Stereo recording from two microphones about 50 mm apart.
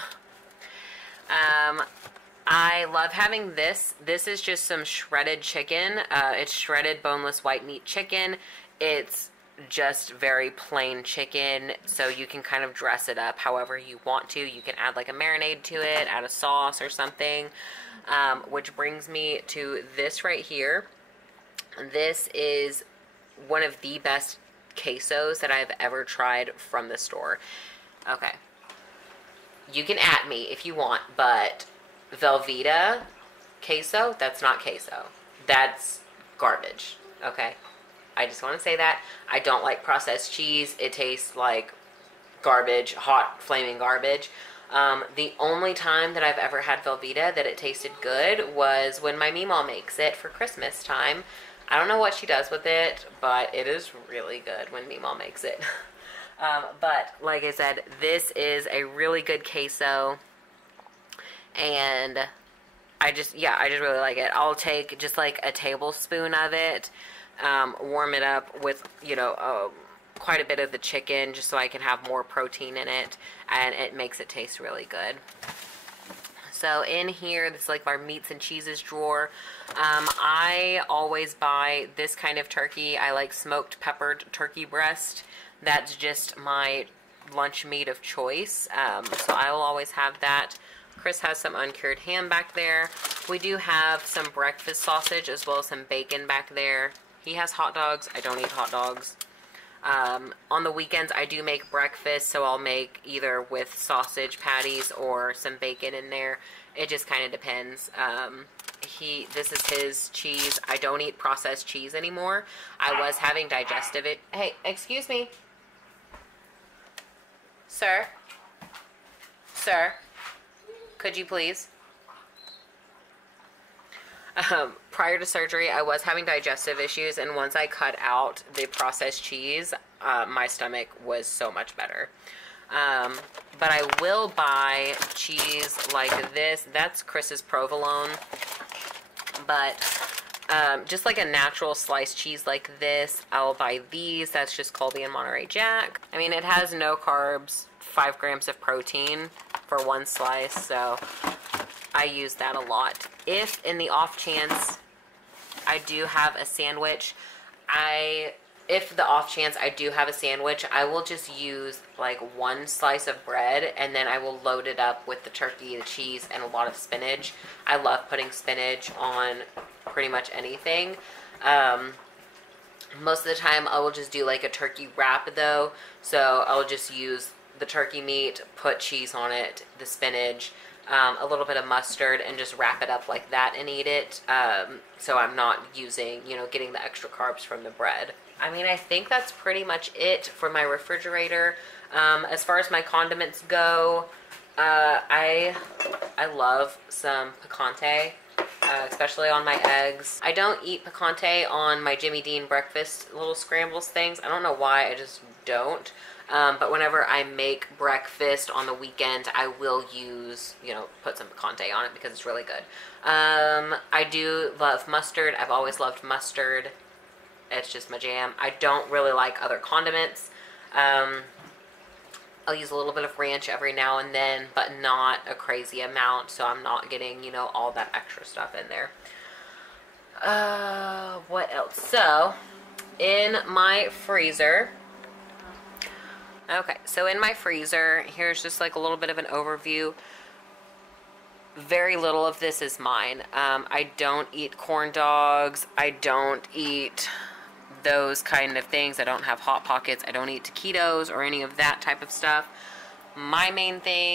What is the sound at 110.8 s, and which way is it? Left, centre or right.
A woman's voice, centre.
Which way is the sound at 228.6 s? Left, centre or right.
Left.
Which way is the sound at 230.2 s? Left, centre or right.
Left.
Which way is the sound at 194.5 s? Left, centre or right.
Left.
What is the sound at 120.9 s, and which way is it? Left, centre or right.
A woman's voice, centre.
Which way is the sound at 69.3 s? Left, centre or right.
Right.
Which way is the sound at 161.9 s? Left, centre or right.
Centre.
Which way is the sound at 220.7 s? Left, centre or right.
Left.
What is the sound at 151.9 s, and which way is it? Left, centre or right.
Speech, right.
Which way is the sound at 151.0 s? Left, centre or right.
Left.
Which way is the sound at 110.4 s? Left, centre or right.
Centre.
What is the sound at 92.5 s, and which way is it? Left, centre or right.
Speech, right.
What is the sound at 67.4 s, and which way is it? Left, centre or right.
Speech, centre.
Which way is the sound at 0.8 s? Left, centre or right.
Right.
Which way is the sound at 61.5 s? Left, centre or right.
Right.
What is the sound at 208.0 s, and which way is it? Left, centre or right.
Speech, centre.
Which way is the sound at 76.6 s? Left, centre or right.
Right.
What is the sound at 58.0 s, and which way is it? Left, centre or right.
Speech, right.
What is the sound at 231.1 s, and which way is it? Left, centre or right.
Speech, left.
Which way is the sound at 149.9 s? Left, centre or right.
Right.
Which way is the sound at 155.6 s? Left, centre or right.
Right.